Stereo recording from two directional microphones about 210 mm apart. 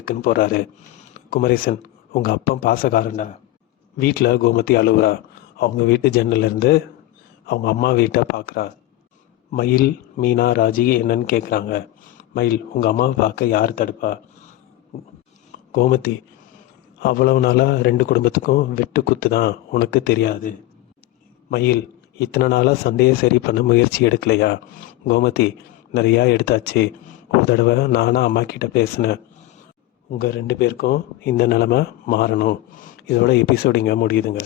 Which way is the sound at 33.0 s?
55° left (ahead or behind).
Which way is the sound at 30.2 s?
50° left (ahead or behind).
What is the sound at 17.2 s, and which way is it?
Speech, 50° left (ahead or behind).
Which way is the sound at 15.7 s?
45° left (ahead or behind).